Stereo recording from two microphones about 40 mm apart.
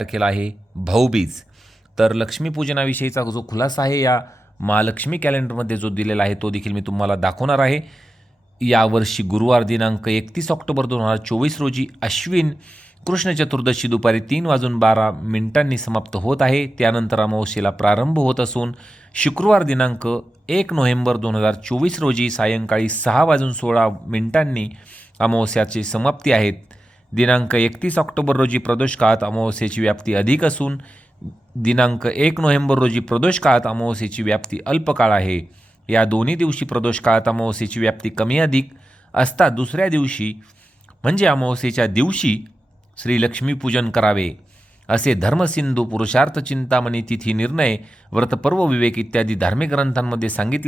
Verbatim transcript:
तारखेला आहे भाऊबीज. तर लक्ष्मीपूजनाविषयीचा जो खुलासा आहे या महालक्ष्मी कॅलेंडरमध्ये जो दिलेला आहे तो देखील मी तुम्हाला दाखवणार आहे. यावर्षी गुरुवार दिनांक एकतीस ऑक्टोबर दोन हजार चोवीस रोजी अश्विन कृष्ण चतुर्दशी दुपारी तीन वाजून बारा मिनिटांनी समाप्त होत आहे. त्यानंतर अमावस्येला प्रारंभ होत असून शुक्रवार दिनांक एक नोव्हेंबर दोन हजार चोवीस रोजी सायंकाळी सहा वाजून सोळा मिनिटांनी अमावस्याची समाप्ती आहे. दिनांक एकतीस ऑक्टोबर रोजी प्रदोष काळात अमावस्येची व्याप्ती अधिक असून दिनांक एक नोव्हेंबर रोजी प्रदोष काळात अमावस्येची व्याप्ती अल्पकाळ आहे. या दोन्ही दिवशी प्रदोष काळात अमावस्येची व्याप्ती कमी अधिक असता दुसऱ्या दिवशी म्हणजे अमावस्येच्या दिवशी श्री लक्ष्मीपूजन करावे असे धर्मसिंधू, पुरुषार्थ चिंतामणी, तिथी निर्णय, व्रतपर्व, विवेक इत्यादी धार्मिक ग्रंथांमध्ये सांगितले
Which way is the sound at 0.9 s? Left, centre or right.
Centre.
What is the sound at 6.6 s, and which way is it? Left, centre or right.
Speech, centre.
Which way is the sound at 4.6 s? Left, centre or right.
Left.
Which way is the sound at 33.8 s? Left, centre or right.
Left.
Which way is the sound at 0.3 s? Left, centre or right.
Right.